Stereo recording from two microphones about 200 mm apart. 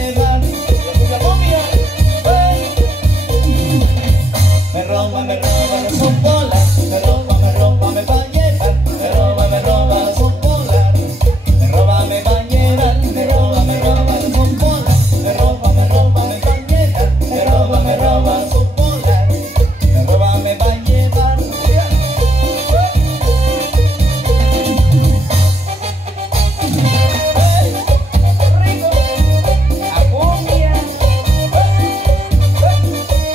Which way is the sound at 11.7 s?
35° right (ahead or behind).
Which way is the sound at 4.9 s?
35° right (ahead or behind).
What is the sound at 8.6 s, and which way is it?
Music, 35° right (ahead or behind).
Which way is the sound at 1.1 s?
35° right (ahead or behind).